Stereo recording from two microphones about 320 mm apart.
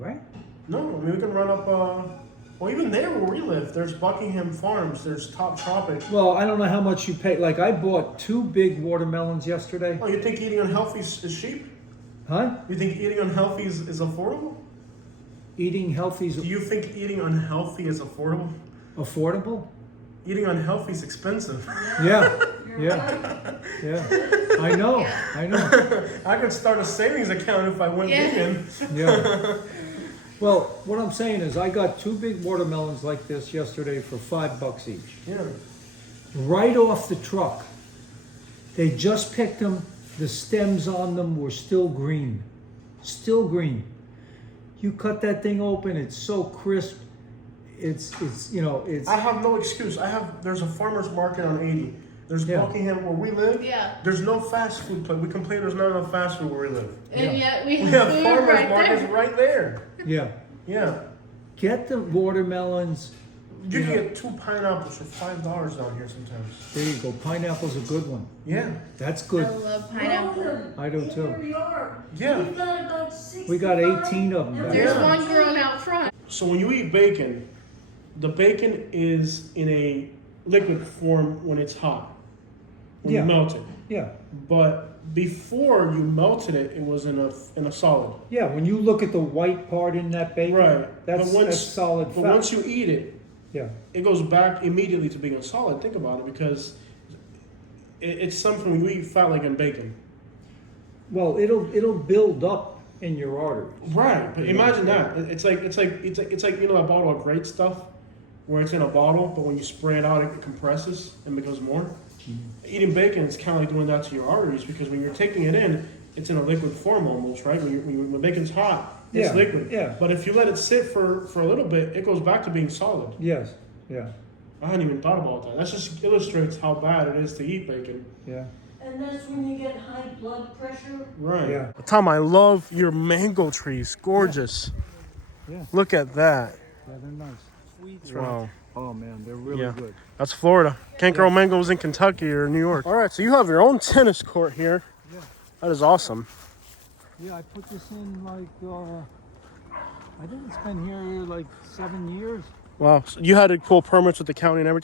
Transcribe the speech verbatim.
right? No, I mean, we can run up, uh, well, even there where we live, there's Buckingham Farms, there's Top Tropic. Well, I don't know how much you pay. Like, I bought two big watermelons yesterday. Oh, you think eating unhealthy is cheap? Huh? You think eating unhealthy is, is affordable? Eating healthy is... Do you think eating unhealthy is affordable? Affordable? Eating unhealthy is expensive. Yeah, yeah, yeah. I know, yeah. I know. I could start a savings account if I went yeah. vegan. Yeah. Well, what I'm saying is I got two big watermelons like this yesterday for five bucks each. Yeah. Right off the truck. They just picked them. The stems on them were still green. Still green. You cut that thing open, it's so crisp. It's, it's, you know, it's... I have no excuse. I have, there's a farmer's market on eighty. There's yeah. Buckingham where we live. Yeah. There's no fast food place. We complain there's not enough fast food where we live. And yeah. yet we have, we have food farmer's right markets there. right there. Yeah. Yeah. Get the watermelons. You, you can know. get two pineapples for five dollars down here sometimes. There you go. Pineapple's a good one. Yeah. That's good. I love pineapple. I do too. Yeah. We got about we got eighteen of them. There's yeah. one grown out front. So when you eat bacon, the bacon is in a liquid form when it's hot, when yeah. you melt it. Yeah. But before you melted it, it was in a in a solid. Yeah. When you look at the white part in that bacon, right. that's, but once, that's solid fat. But once you eat it, yeah, it goes back immediately to being a solid. Think about it, because it, it's something we eat fat like in bacon. Well, it'll it'll build up in your arteries. Right, but imagine that. It's like it's like it's like it's like you know a bottle of great stuff, where it's in a bottle, but when you spray it out, it compresses and becomes more. Mm-hmm. Eating bacon is kind of like doing that to your arteries, because when you're taking it in, it's in a liquid form almost, right? When, you're, when, you, when bacon's hot, it's yeah. liquid. Yeah. But if you let it sit for, for a little bit, it goes back to being solid. Yes. Yeah. I hadn't even thought about that. That just illustrates how bad it is to eat bacon. Yeah. And that's when you get high blood pressure. Right. Yeah. Tom, I love your mango trees. Gorgeous. Yeah. yeah. Look at that. Yeah, they're nice. Sweet. Wow. Oh man, they're really yeah. good. That's Florida. Can't grow mangoes in Kentucky or New York. All right, so you have your own tennis court here. Yeah. That is awesome. Yeah, I put this in like, uh, I think it's been here like seven years. Wow. So you had to pull permits with the county and everything?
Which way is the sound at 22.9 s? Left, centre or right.
Centre.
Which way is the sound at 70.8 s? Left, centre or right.
Centre.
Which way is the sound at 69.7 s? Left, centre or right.
Right.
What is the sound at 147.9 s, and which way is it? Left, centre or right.
Speech, centre.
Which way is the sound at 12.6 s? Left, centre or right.
Centre.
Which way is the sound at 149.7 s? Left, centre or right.
Left.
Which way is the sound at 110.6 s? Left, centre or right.
Centre.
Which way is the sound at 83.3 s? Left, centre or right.
Centre.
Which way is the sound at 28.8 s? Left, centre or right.
Right.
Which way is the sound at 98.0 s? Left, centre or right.
Centre.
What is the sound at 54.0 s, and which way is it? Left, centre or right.
A man's voice, centre.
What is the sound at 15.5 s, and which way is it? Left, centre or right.
Speech, centre.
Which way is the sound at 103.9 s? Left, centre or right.
Right.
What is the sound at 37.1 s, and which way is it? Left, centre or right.
Speech, centre.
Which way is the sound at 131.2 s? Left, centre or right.
Centre.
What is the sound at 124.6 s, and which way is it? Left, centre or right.
A man's voice, centre.